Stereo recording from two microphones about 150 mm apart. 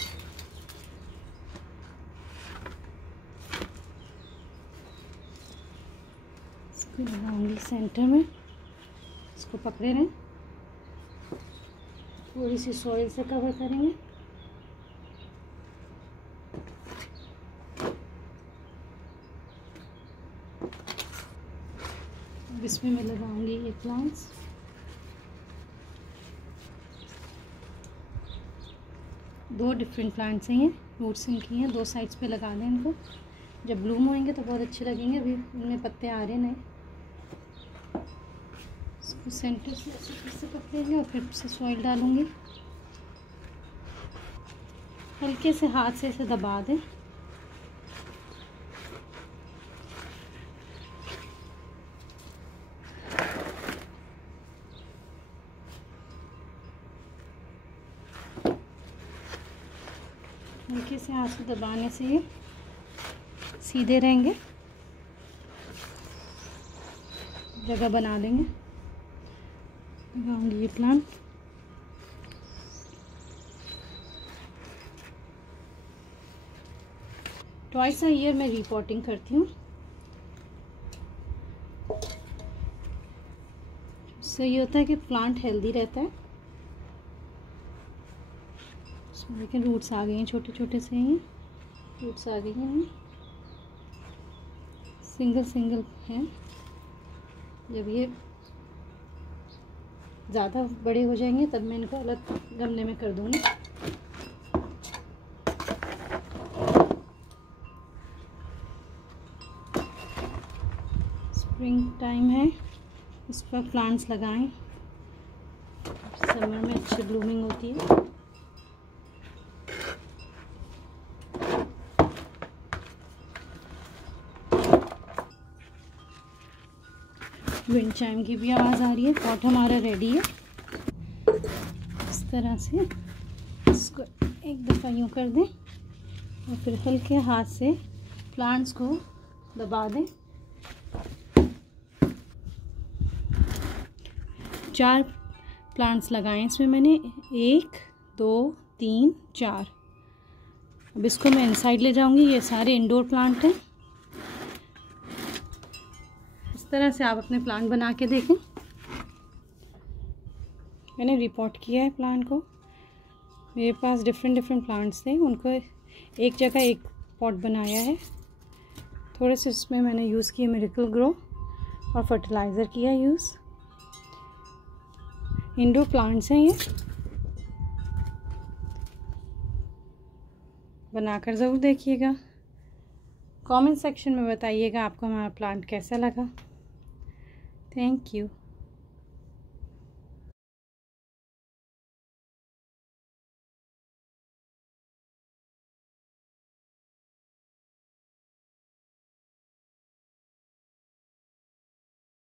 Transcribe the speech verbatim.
इसको लगाऊंगी सेंटर में, इसको पकड़े रहें, थोड़ी सी सॉइल से कवर करेंगे। अब इसमें मैं लगाऊंगी ये प्लांट्स। दो डिफरेंट प्लांट्स हैं, ये रूट्स इनकी हैं, दो साइड्स पे लगा दें इनको। जब ब्लूम होंगे तो बहुत अच्छे लगेंगे। अभी इनमें पत्ते आ रहे नए। इसको सेंटर से फिर से पकड़ेंगे और फिर से सॉइल डालूंगी। हल्के से हाथ से इसे दबा दें। हल्के से हाथ से दबाने से ये सीधे रहेंगे, जगह बना देंगे। लगाऊंगी ये प्लांट। ट्वाइस अ ईयर मैं रिपोर्टिंग करती हूँ, इससे ये होता है कि प्लांट हेल्दी रहता है। इसमें देखिए रूट्स आ गए हैं, छोटे छोटे से हैं, रूट्स आ गई हैं, सिंगल सिंगल हैं। जब ये ज़्यादा बड़े हो जाएंगे तब मैं इनको अलग गमले में कर दूँगी। स्प्रिंग टाइम है, इस पर प्लांट्स लगाएं। समर में अच्छी ब्लूमिंग होती है। विंड चाइम की भी आवाज़ आ रही है। पॉट हमारा रेडी है। इस तरह से इसको एक दफ़ा यूँ कर दें और फिर हल्के हाथ से प्लांट्स को दबा दें। चार प्लांट्स लगाए इसमें मैंने, एक दो तीन चार। अब इसको मैं इनसाइड ले जाऊंगी। ये सारे इंडोर प्लांट हैं। इस तरह से आप अपने प्लांट बना के देखें। मैंने रिपोर्ट किया है प्लांट को। मेरे पास डिफरेंट डिफरेंट प्लांट्स थे, उनको एक जगह एक पॉट बनाया है। थोड़े से इसमें मैंने यूज़ किया मिरेकल ग्रो और फर्टिलाइज़र किया यूज़। इंडोर प्लांट्स हैं ये, बनाकर ज़रूर देखिएगा। कमेंट सेक्शन में बताइएगा आपको हमारा प्लांट कैसा लगा। Thank you.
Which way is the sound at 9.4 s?
55° left (ahead or behind).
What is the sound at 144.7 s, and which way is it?
Speech, 50° left (ahead or behind).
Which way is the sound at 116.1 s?
10° left (ahead or behind).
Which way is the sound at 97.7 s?
40° left (ahead or behind).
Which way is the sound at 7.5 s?
55° left (ahead or behind).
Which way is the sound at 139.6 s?
20° left (ahead or behind).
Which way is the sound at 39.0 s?
60° left (ahead or behind).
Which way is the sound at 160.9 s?
40° left (ahead or behind).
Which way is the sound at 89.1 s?
45° left (ahead or behind).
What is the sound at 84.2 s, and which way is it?
A woman's voice, 45° left (ahead or behind).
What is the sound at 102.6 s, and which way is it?
Dishes, 40° left (ahead or behind).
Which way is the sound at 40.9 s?
55° left (ahead or behind).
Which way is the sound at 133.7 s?
40° left (ahead or behind).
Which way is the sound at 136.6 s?
45° left (ahead or behind).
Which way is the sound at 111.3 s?
40° left (ahead or behind).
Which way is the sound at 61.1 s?
55° left (ahead or behind).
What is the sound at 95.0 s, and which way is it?
A woman's voice, 40° left (ahead or behind).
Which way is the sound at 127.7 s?
50° left (ahead or behind).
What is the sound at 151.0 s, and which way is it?
Speech, 40° left (ahead or behind).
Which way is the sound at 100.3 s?
45° left (ahead or behind).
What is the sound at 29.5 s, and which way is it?
A woman's voice, 55° left (ahead or behind).